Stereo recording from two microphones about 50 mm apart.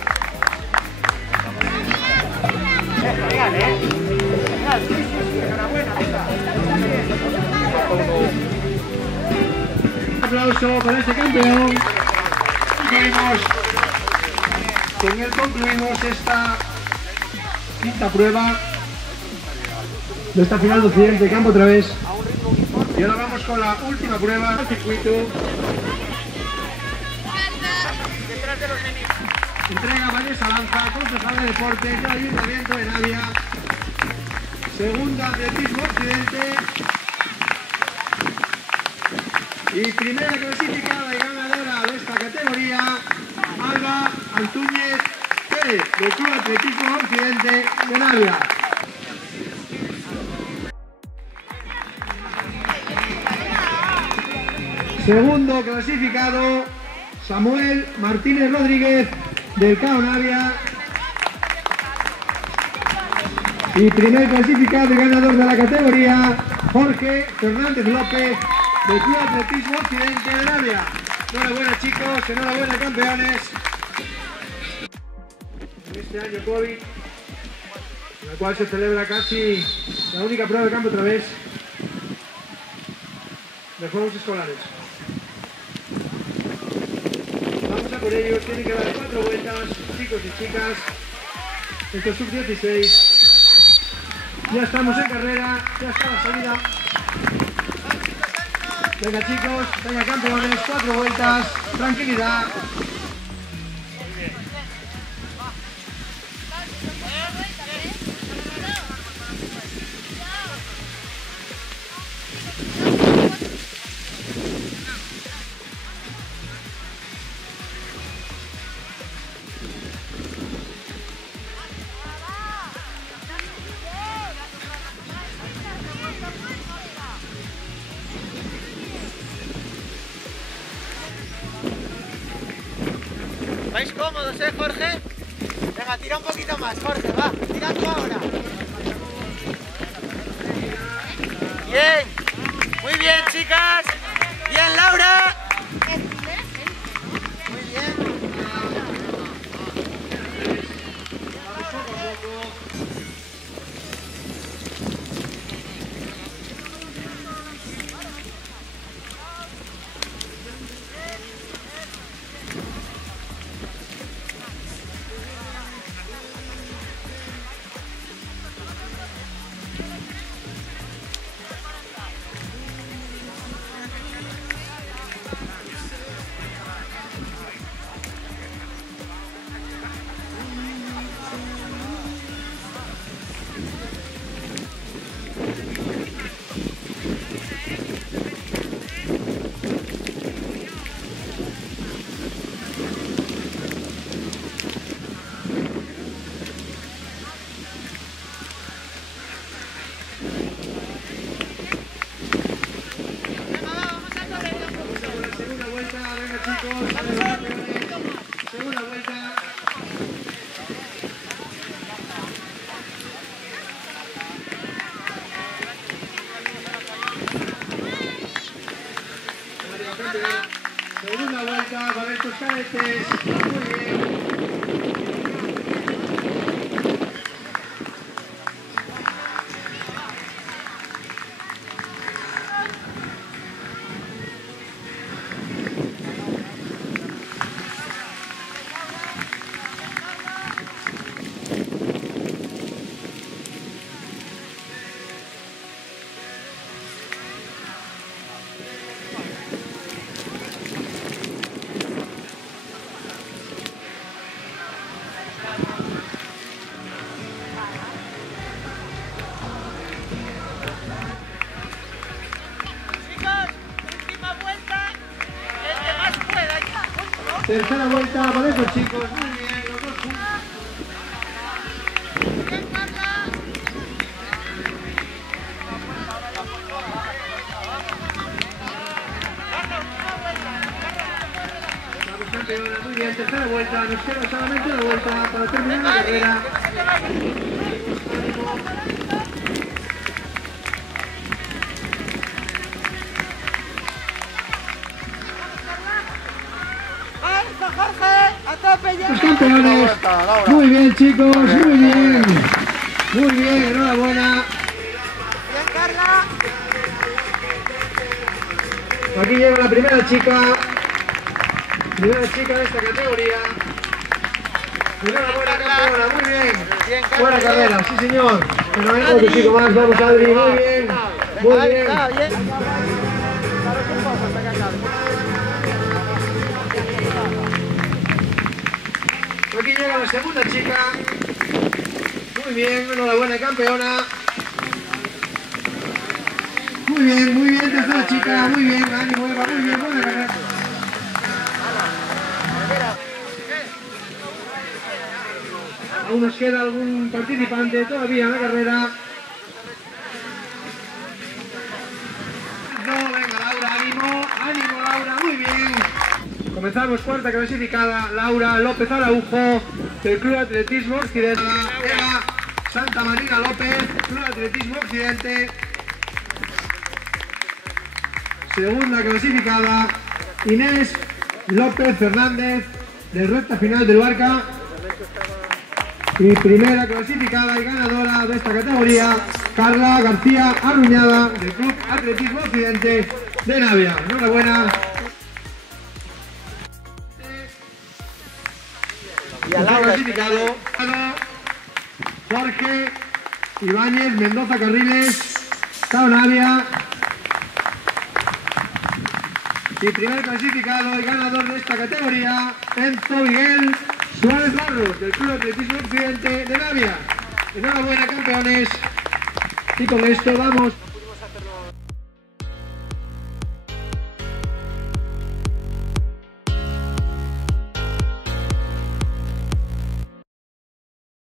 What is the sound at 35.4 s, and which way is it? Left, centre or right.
Speech, centre.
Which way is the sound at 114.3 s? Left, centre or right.
Centre.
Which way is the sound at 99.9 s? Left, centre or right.
Centre.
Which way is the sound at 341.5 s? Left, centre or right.
Left.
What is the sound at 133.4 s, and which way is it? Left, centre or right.
Boat, centre.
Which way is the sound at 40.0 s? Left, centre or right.
Right.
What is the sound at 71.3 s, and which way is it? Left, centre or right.
A man's voice, right.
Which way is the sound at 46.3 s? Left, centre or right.
Right.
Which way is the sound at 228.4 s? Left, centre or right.
Left.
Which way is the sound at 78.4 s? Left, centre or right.
Right.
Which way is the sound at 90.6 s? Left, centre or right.
Centre.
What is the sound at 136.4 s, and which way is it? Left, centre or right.
Speech, centre.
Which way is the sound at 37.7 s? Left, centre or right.
Right.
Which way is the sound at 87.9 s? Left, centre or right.
Centre.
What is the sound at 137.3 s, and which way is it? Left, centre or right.
Speech, centre.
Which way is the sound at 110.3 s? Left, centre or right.
Centre.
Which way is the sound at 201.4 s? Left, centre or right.
Centre.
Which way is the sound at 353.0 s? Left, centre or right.
Right.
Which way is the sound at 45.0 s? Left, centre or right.
Right.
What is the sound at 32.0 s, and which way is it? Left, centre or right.
Speech, right.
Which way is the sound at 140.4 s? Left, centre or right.
Centre.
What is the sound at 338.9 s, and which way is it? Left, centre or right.
Speech, centre.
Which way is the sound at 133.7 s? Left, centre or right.
Centre.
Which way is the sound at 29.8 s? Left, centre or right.
Right.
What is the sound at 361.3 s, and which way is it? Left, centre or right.
Speech, right.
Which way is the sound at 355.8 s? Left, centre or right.
Right.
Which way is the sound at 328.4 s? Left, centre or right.
Right.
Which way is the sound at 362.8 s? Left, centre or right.
Right.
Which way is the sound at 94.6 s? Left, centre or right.
Right.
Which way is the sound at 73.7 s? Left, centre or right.
Right.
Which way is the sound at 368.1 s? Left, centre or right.
Right.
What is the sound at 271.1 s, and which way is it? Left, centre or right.
Run, right.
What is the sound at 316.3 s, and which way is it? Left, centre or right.
A man's voice, right.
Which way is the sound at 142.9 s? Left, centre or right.
Centre.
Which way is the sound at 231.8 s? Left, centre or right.
Left.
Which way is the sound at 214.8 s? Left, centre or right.
Centre.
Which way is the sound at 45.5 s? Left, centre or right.
Right.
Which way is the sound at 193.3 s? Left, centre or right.
Centre.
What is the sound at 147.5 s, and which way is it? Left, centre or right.
Run, right.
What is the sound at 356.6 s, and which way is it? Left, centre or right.
Speech, centre.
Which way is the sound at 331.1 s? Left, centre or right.
Centre.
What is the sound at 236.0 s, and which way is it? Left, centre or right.
Boat, centre.